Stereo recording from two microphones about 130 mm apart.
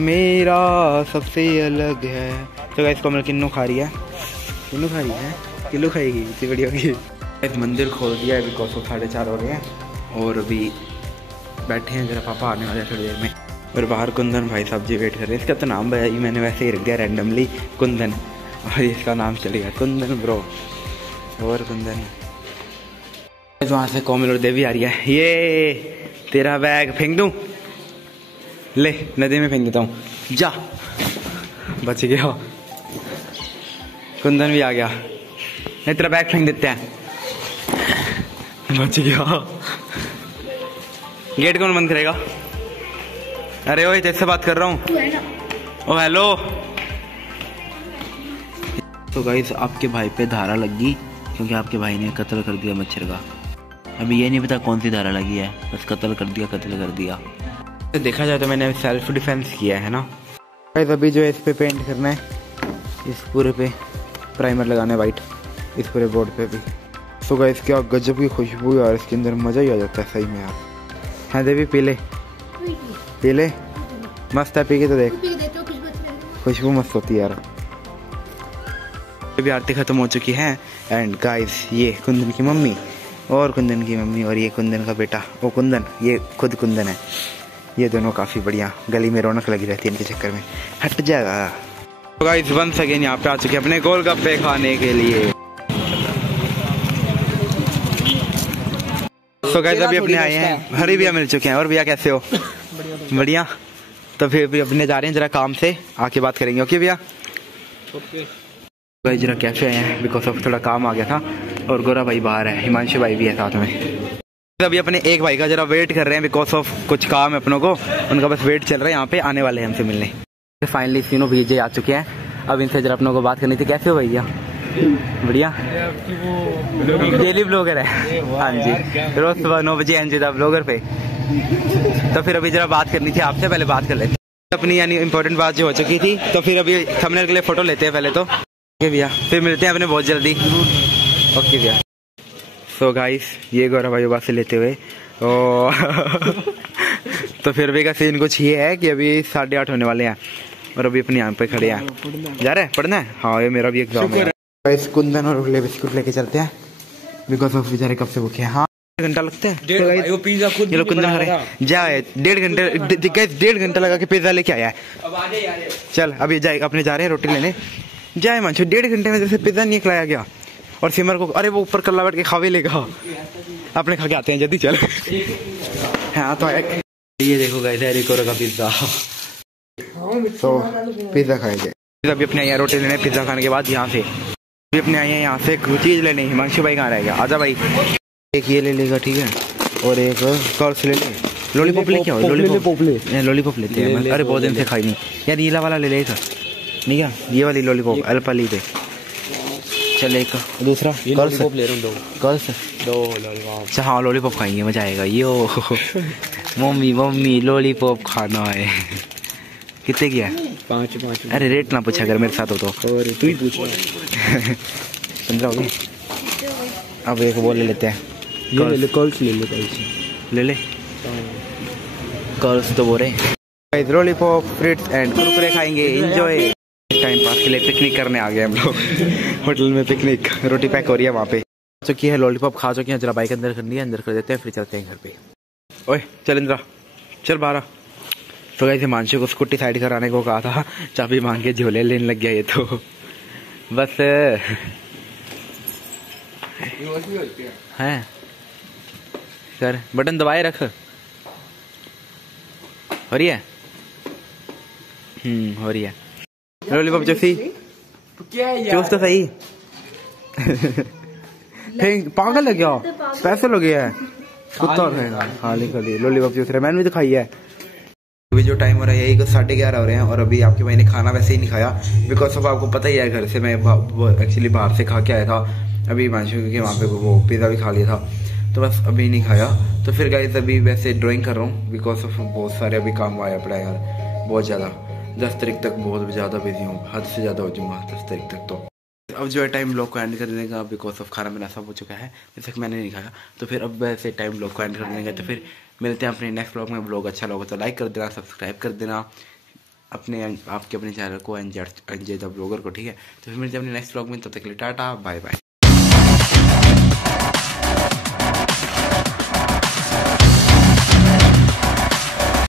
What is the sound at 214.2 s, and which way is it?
Speech, 10° right (ahead or behind).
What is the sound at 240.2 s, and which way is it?
Speech, 15° right (ahead or behind).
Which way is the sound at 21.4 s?
10° left (ahead or behind).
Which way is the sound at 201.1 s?
50° left (ahead or behind).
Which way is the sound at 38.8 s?
15° right (ahead or behind).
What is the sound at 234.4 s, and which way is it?
Speech, 20° left (ahead or behind).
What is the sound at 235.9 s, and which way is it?
Speech, 10° right (ahead or behind).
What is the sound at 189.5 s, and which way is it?
Speech, 25° right (ahead or behind).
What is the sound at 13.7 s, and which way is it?
Speech, 10° right (ahead or behind).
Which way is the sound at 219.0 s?
25° left (ahead or behind).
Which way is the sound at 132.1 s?
20° right (ahead or behind).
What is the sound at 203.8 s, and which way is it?
Speech, 10° right (ahead or behind).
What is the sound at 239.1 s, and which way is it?
Speech, 15° right (ahead or behind).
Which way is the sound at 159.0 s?
15° left (ahead or behind).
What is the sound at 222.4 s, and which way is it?
A man's voice, 45° right (ahead or behind).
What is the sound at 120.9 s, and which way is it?
A man's voice, 25° right (ahead or behind).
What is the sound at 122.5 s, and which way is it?
Speech, 30° right (ahead or behind).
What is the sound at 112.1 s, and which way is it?
A man's voice, centre (ahead or behind).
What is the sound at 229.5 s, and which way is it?
Speech, 50° right (ahead or behind).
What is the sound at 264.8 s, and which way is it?
Speech, 25° left (ahead or behind).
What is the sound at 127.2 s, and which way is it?
Speech, 35° right (ahead or behind).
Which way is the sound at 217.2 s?
45° right (ahead or behind).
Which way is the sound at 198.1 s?
10° right (ahead or behind).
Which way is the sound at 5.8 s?
5° right (ahead or behind).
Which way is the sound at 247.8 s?
10° left (ahead or behind).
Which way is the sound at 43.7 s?
30° right (ahead or behind).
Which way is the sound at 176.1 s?
30° right (ahead or behind).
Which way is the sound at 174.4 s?
50° right (ahead or behind).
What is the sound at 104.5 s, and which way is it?
A man's voice, 15° left (ahead or behind).